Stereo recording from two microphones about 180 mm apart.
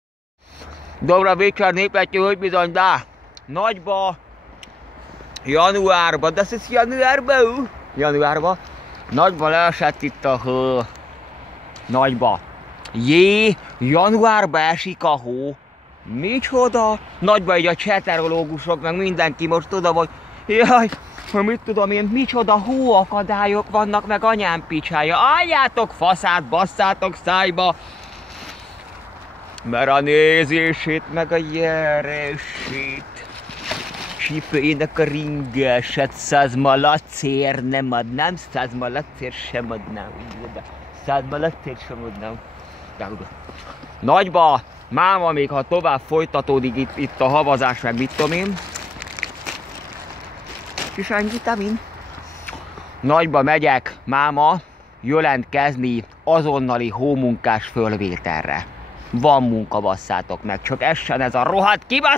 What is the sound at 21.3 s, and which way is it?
Speech, centre (ahead or behind).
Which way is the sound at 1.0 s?
Centre (ahead or behind).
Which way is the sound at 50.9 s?
5° right (ahead or behind).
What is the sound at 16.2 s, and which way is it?
Speech, 20° left (ahead or behind).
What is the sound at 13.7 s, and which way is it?
Speech, 20° left (ahead or behind).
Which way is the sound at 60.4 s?
15° left (ahead or behind).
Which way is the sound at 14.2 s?
5° left (ahead or behind).